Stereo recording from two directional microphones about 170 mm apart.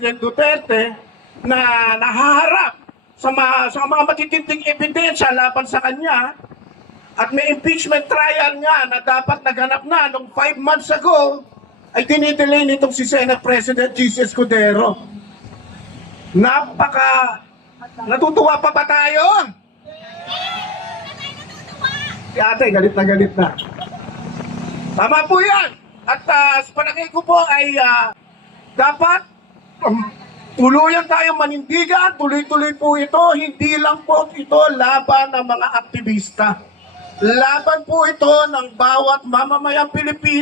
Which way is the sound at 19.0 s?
45° left (ahead or behind).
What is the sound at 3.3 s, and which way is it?
Speech, 35° left (ahead or behind).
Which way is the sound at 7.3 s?
20° left (ahead or behind).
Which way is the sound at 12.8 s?
45° left (ahead or behind).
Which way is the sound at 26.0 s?
30° left (ahead or behind).